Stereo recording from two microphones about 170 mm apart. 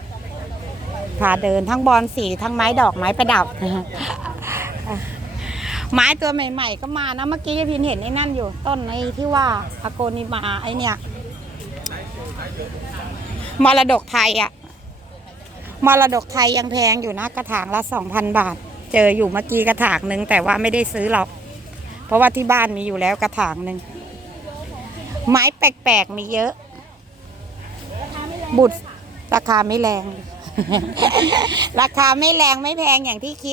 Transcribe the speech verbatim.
พาเดินทั้งบอนสีทั้งไม้ดอกไม้ประดับไม้ตัวใหม่ๆก็มานะเมื่อกี้พินเห็นไอ้นั่นอยู่ต้นไอ้ที่ว่าอโกนิมาไอ้เนี่ยมรดกไทยอะมรดกไทยยังแพงอยู่นะกระถางละสองพันบาทเจออยู่เมื่อกี้กระถางหนึ่งแต่ว่าไม่ได้ซื้อหรอกเพราะว่าที่บ้านมีอยู่แล้วกระถางหนึ่งไม้แปลกๆมีเยอะบุตรราคาไม่แรงราคาไม่แรงไม่แพงอย่างที่คิด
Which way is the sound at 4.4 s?
15° right (ahead or behind).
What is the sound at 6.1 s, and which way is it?
Speech, 25° right (ahead or behind).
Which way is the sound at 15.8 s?
15° right (ahead or behind).